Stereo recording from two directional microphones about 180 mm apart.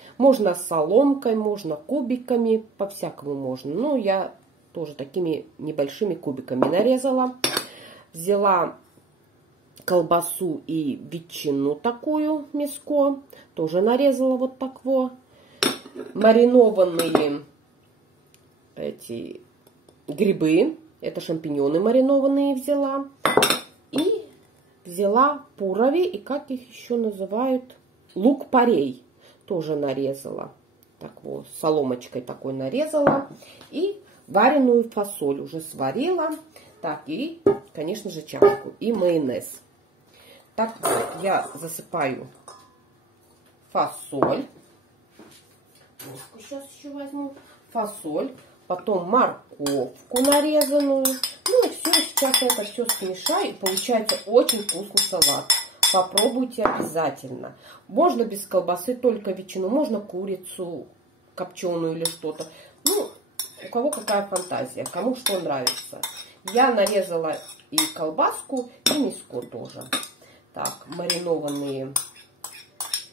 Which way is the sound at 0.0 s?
40° right (ahead or behind).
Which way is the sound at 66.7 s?
45° right (ahead or behind).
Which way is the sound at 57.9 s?
45° right (ahead or behind).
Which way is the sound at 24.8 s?
45° right (ahead or behind).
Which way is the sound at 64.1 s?
45° right (ahead or behind).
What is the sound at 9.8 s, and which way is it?
Speech, 45° right (ahead or behind).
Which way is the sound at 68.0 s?
45° right (ahead or behind).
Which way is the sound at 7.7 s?
45° right (ahead or behind).